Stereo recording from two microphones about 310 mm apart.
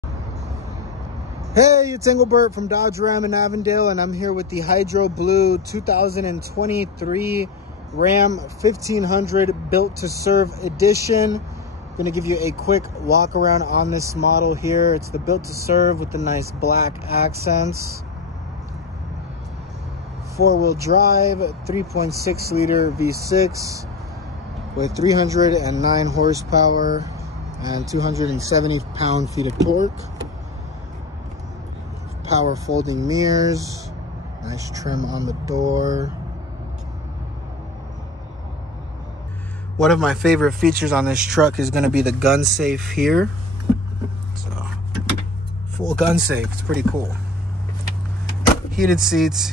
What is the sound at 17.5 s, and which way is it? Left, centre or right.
Speech, left.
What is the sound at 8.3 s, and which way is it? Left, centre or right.
Speech, centre.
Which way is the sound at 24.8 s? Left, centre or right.
Centre.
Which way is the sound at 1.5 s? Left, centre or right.
Centre.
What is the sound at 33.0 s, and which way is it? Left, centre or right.
Speech, centre.